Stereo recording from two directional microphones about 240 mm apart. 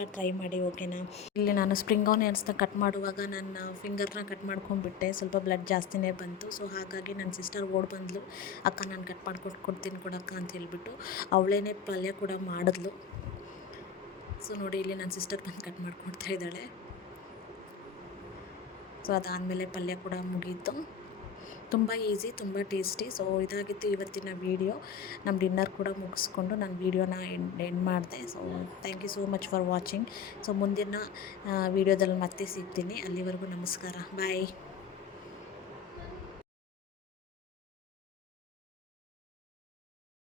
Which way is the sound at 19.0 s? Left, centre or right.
Left.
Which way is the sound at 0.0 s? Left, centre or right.
Left.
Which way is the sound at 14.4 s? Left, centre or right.
Left.